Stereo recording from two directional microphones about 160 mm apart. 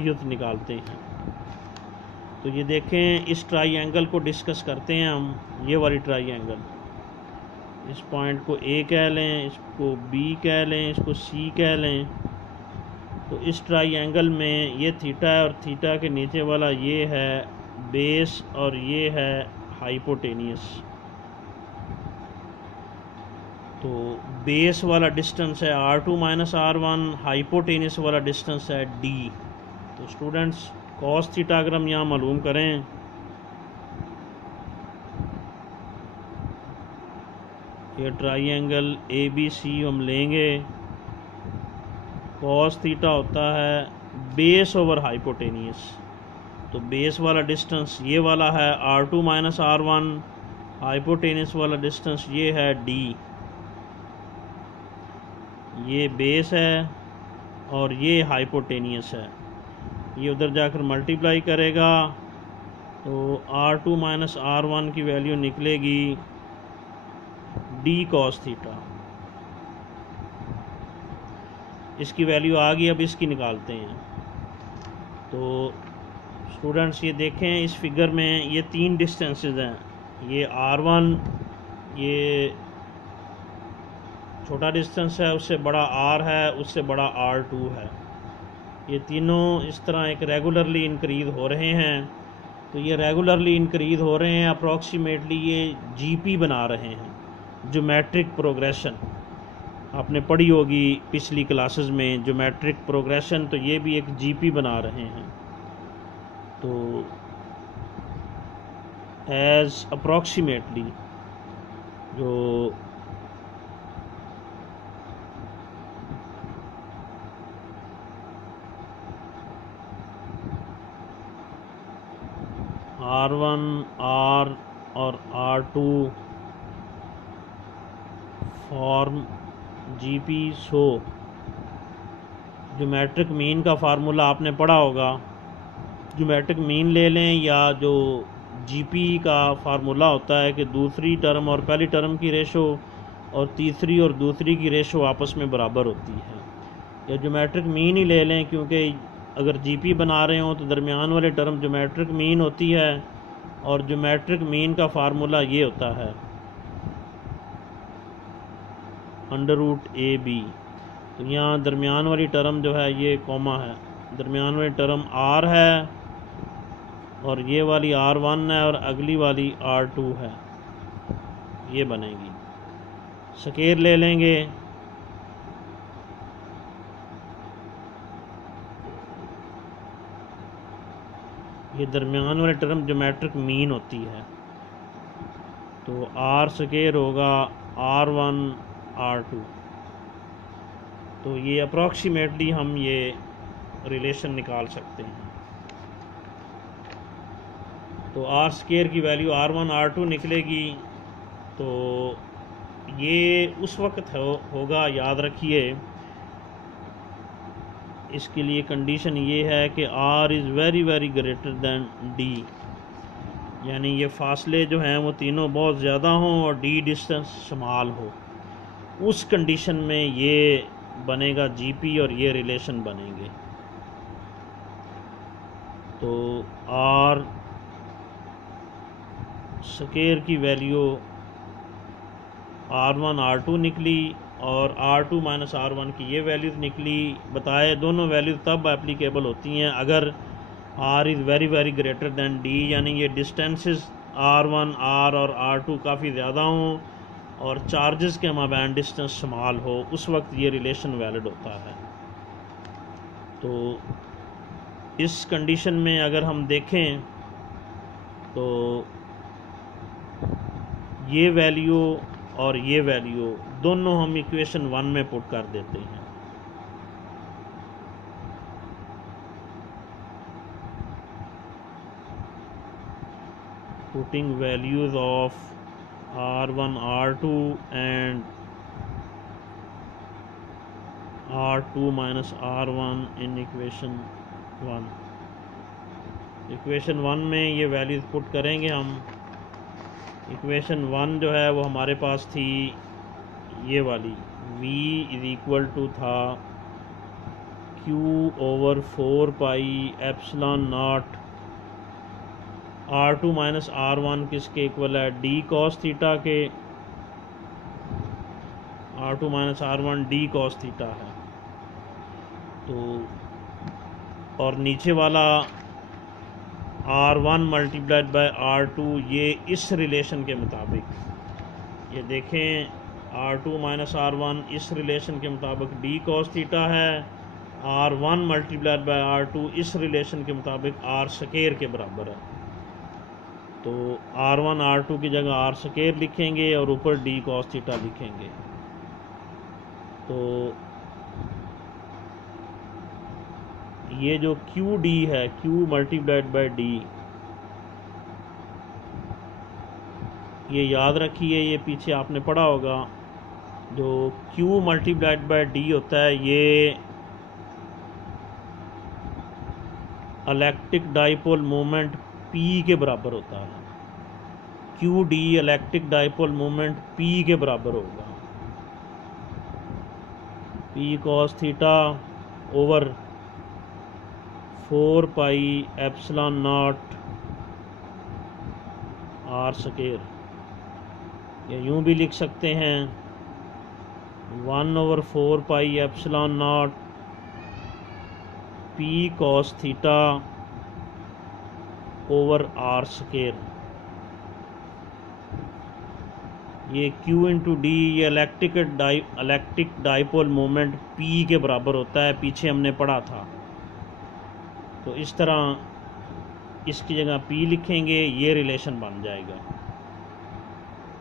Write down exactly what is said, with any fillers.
युद्ध निकालते हैं। तो ये देखें, इस ट्राइंगल को डिस्कस करते हैं हम। ये वाली ट्राइंगल, इस पॉइंट को ए कह लें, इसको बी कह लें, इसको सी कह लें। तो इस ट्राइंगल में ये थीटा है और थीटा के नीचे वाला ये है बेस और ये है हाइपोटेनियस। तो बेस वाला डिस्टेंस है are to minus are one, hypotenuse वाला डिस्टेंस है डी। तो स्टूडेंट्स कॉस थीटा अगर हम यहाँ मालूम करें ये ट्राइंगल ए बी सी हम लेंगे, कॉस थीटा होता है बेस ओवर हाइपोटेनियस। तो बेस वाला डिस्टेंस ये वाला है are to minus are one, hypotenuse वाला डिस्टेंस ये है डी। ये बेस है और ये हाइपोटेनियस है। ये उधर जाकर मल्टीप्लाई करेगा तो are to minus are one की वैल्यू निकलेगी डी कॉस थीटा। इसकी वैल्यू आ गई, अब इसकी निकालते हैं। तो स्टूडेंट्स ये देखें, इस फिगर में ये तीन डिस्टेंसेस हैं, ये आर वन, ये छोटा डिस्टेंस है, उससे बड़ा आर है, उससे बड़ा आर टू है। ये तीनों इस तरह एक रेगुलरली इंक्रीज हो रहे हैं। तो ये रेगुलरली इंक्रीज हो रहे हैं, अप्रॉक्सीमेटली ये जीपी बना रहे हैं, ज्योमेट्रिक प्रोग्रेशन। आपने पढ़ी होगी पिछली क्लासेस में ज्योमेट्रिक प्रोग्रेशन, तो ये भी एक जीपी बना रहे हैं। तो एज अप्रॉक्सीमेटली जो आर वन, आर और are to form GP. So geometric mean का फार्मूला आपने पढ़ा होगा, ज्योमेट्रिक मीन ले लें या जो जीपी का फार्मूला होता है कि दूसरी टर्म और पहली टर्म की रेशो और तीसरी और दूसरी की रेशो आपस में बराबर होती है। या ज्योमेट्रिक मीन ही ले लें, क्योंकि अगर जीपी बना रहे हो तो दरमियान वाले टर्म ज्योमेट्रिक मीन होती है और ज्योमेट्रिक मीन का फार्मूला ये होता है अंडर रूट ए बी। तो यहाँ दरमियान वाली टर्म जो है ये कॉमा है, दरमियान वाली टर्म आर है और ये वाली आर वन है और अगली वाली आर टू है, ये बनेगी। स्क्वायर ले लेंगे, ये दरमियान वाली टर्म ज्योमेट्रिक मीन होती है। तो आर स्क्वायर होगा आर वन आर टू। तो ये अप्रॉक्सीमेटली हम ये रिलेशन निकाल सकते हैं। तो आर स्क्वायर की value are one are to निकलेगी। तो ये उस वक्त हो, होगा याद रखिए इसके लिए कंडीशन ये है कि are is very very greater than D, यानी ये फासले जो हैं वो तीनों बहुत ज़्यादा हों और डी डिस्टेंस स्मॉल हो। उस कंडीशन में ये बनेगा जीपी और ये रिलेशन बनेंगे। तो आर स्क्वायर की value are one are to निकली और are to minus are one की ये वैल्यू निकली। बताए दोनों वैल्यू तब एप्लीकेबल होती हैं अगर are is very very greater than D, यानी ये डिस्टेंसेस आर वन आर और आर टू काफ़ी ज़्यादा हों और चार्जेस के माबैन डिस्टेंस स्मॉल हो, उस वक्त ये रिलेशन वैलिड होता है। तो इस कंडीशन में अगर हम देखें तो ये वैल्यू और ये वैल्यू दोनों हम इक्वेशन वन में पुट कर देते हैं। Putting values of are one are to and are to minus are one in equation one. Equation one में ये वैल्यूज पुट करेंगे हम। इक्वेशन वन जो है वो हमारे पास थी ये वाली, v इज इक्वल टू था q over four pi epsilon not are to minus are one किसके इक्वल है, d कॉस थीटा के। Are to minus are one D cos theta है। तो और नीचे वाला are one multiplied by are to, ये इस रिलेशन के मुताबिक ये देखें are to minus are one इस रिलेशन के मुताबिक डी कॉस थीटा है, are one multiplied by are to इस रिलेशन के मुताबिक आर स्क्वायर के बराबर है। तो आर वन आर टू की जगह आर स्क्वायर लिखेंगे और ऊपर डी कॉस थीटा लिखेंगे। तो ये जो क्यू डी है, क्यू मल्टीप्लाइड बाई डी, ये याद रखिए, ये पीछे आपने पढ़ा होगा, जो क्यू मल्टीप्लाइड बाई डी होता है ये इलेक्ट्रिक डाइपोल मोमेंट पी के बराबर होता है। Q D electric dipole moment P के बराबर होगा, P cos theta over four pi epsilon not are square. या यूँ भी लिख सकते हैं one over four pi epsilon not P cos theta over are square. ये Q इंटू डी ये electric die electric dipole moment P के बराबर होता है, पीछे हमने पढ़ा था। तो इस तरह इसकी जगह P लिखेंगे, ये रिलेशन बन जाएगा।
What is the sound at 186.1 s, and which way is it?
Speech, 45° left (ahead or behind).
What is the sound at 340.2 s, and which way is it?
Speech, 40° left (ahead or behind).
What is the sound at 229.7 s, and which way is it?
Speech, 45° left (ahead or behind).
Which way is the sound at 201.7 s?
50° left (ahead or behind).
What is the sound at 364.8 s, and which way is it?
Speech, 45° left (ahead or behind).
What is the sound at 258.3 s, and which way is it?
Speech, 45° left (ahead or behind).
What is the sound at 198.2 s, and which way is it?
Speech, 50° left (ahead or behind).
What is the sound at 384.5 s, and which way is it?
Speech, 40° left (ahead or behind).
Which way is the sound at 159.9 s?
45° left (ahead or behind).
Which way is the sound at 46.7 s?
55° left (ahead or behind).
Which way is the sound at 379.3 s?
40° left (ahead or behind).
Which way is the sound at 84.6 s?
50° left (ahead or behind).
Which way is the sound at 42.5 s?
50° left (ahead or behind).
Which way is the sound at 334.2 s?
50° left (ahead or behind).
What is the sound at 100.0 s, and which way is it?
Speech, 40° left (ahead or behind).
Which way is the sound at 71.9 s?
45° left (ahead or behind).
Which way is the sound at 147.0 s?
40° left (ahead or behind).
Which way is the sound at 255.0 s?
50° left (ahead or behind).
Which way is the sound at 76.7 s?
50° left (ahead or behind).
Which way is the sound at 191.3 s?
50° left (ahead or behind).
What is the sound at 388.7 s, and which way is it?
Speech, 45° left (ahead or behind).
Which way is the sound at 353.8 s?
45° left (ahead or behind).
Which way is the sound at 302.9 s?
50° left (ahead or behind).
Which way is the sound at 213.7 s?
50° left (ahead or behind).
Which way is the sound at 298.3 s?
40° left (ahead or behind).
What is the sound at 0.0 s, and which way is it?
Speech, 45° left (ahead or behind).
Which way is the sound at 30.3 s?
45° left (ahead or behind).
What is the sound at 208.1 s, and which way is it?
Speech, 45° left (ahead or behind).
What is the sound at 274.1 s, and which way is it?
Speech, 50° left (ahead or behind).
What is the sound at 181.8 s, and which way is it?
Speech, 45° left (ahead or behind).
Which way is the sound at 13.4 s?
45° left (ahead or behind).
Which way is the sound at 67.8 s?
50° left (ahead or behind).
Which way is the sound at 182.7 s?
40° left (ahead or behind).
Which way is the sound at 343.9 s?
40° left (ahead or behind).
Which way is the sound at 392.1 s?
40° left (ahead or behind).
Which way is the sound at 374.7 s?
40° left (ahead or behind).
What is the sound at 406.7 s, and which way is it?
Speech, 40° left (ahead or behind).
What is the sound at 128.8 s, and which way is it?
A man's voice, 40° left (ahead or behind).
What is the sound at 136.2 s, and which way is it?
Speech, 45° left (ahead or behind).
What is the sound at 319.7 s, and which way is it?
Speech, 50° left (ahead or behind).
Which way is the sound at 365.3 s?
45° left (ahead or behind).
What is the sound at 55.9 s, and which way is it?
Speech, 55° left (ahead or behind).